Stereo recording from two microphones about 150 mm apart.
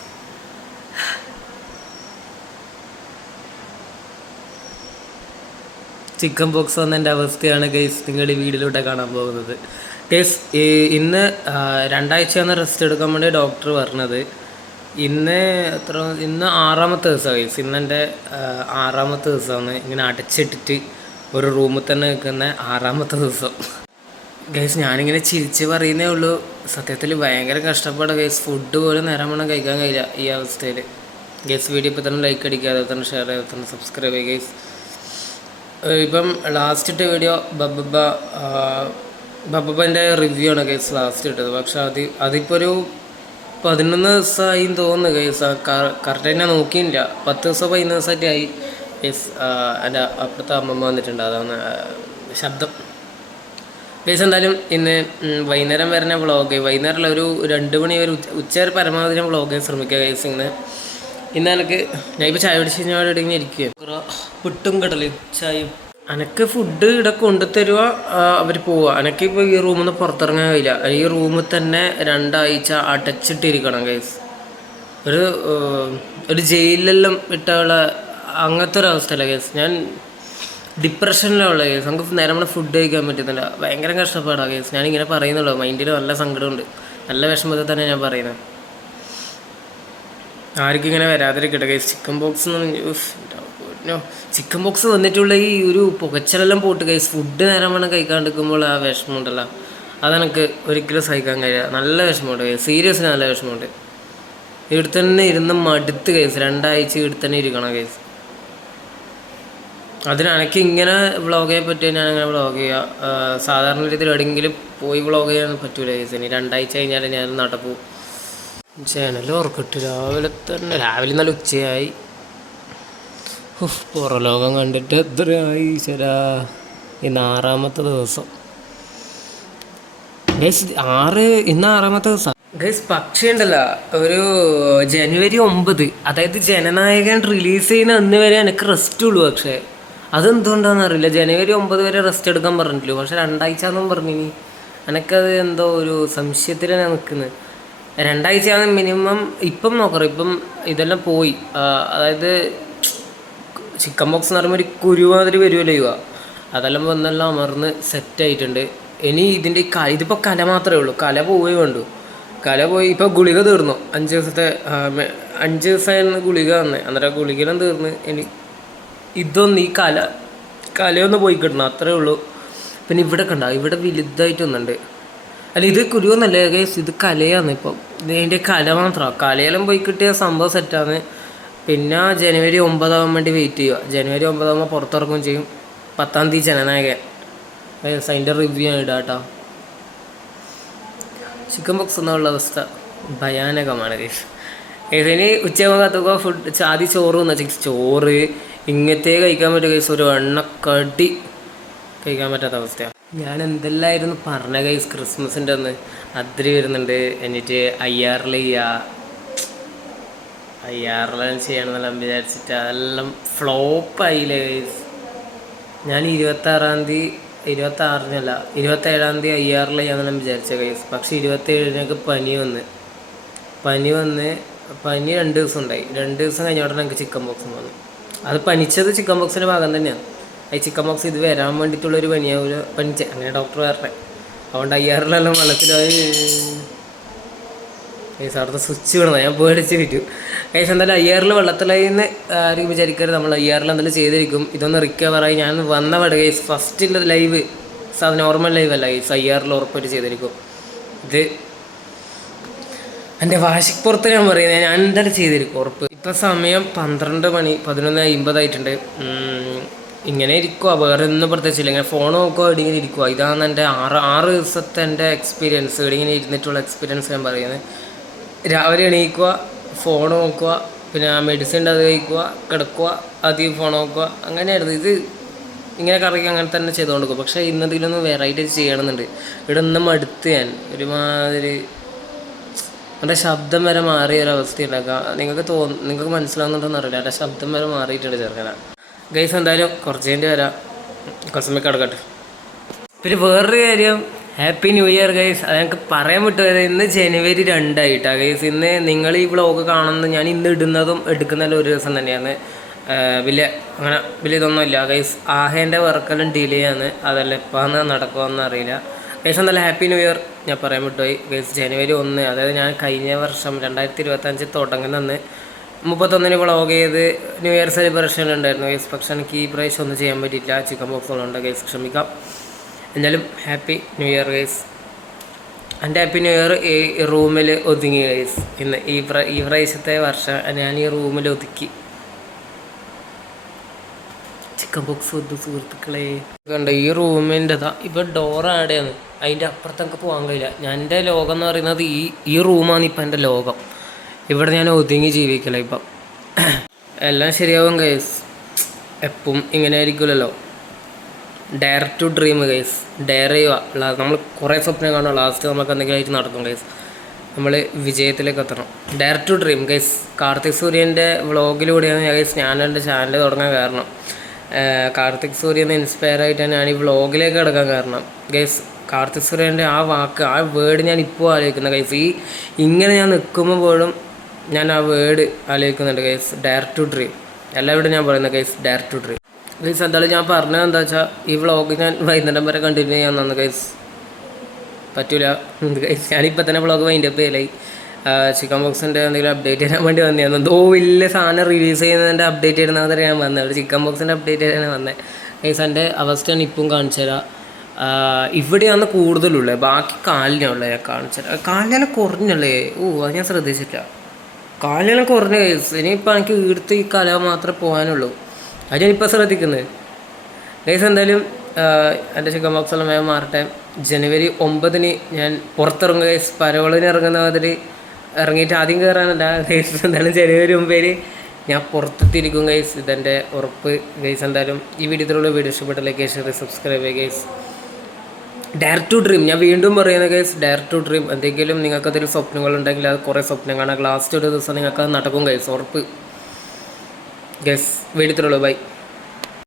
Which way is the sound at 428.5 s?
10° right (ahead or behind).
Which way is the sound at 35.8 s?
15° right (ahead or behind).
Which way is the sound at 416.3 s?
10° right (ahead or behind).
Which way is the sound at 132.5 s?
15° right (ahead or behind).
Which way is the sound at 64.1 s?
Centre (ahead or behind).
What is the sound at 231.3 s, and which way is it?
Speech, 15° right (ahead or behind).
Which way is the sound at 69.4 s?
5° left (ahead or behind).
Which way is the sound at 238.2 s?
20° right (ahead or behind).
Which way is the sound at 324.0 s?
10° right (ahead or behind).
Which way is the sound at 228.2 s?
10° right (ahead or behind).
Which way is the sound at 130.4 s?
50° right (ahead or behind).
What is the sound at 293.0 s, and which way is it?
Speech, 15° right (ahead or behind).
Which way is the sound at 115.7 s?
15° right (ahead or behind).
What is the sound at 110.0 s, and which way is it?
Speech, 15° right (ahead or behind).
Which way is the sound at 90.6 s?
15° right (ahead or behind).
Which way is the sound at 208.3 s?
15° right (ahead or behind).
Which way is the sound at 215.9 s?
15° right (ahead or behind).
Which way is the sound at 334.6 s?
15° right (ahead or behind).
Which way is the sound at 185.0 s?
10° right (ahead or behind).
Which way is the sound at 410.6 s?
10° right (ahead or behind).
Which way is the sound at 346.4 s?
20° right (ahead or behind).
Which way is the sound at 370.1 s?
15° right (ahead or behind).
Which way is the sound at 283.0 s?
20° right (ahead or behind).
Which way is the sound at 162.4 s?
15° right (ahead or behind).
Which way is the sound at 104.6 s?
15° right (ahead or behind).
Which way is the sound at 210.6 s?
10° right (ahead or behind).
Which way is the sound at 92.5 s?
15° right (ahead or behind).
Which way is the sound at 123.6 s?
40° right (ahead or behind).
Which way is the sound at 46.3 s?
10° right (ahead or behind).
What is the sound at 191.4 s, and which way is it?
Speech, 10° right (ahead or behind).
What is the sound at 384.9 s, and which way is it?
Speech, 15° right (ahead or behind).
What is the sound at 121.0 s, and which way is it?
Speech, 30° right (ahead or behind).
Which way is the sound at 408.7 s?
10° right (ahead or behind).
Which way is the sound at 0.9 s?
15° right (ahead or behind).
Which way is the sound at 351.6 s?
10° right (ahead or behind).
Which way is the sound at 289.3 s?
10° right (ahead or behind).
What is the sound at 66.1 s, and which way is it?
Speech, 10° right (ahead or behind).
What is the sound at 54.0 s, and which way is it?
Speech, 15° right (ahead or behind).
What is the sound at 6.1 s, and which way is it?
Speech, 15° right (ahead or behind).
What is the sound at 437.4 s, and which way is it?
Speech, 10° right (ahead or behind).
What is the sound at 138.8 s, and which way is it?
A man's voice, 10° right (ahead or behind).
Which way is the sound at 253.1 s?
15° right (ahead or behind).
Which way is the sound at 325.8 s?
15° right (ahead or behind).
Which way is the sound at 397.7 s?
10° right (ahead or behind).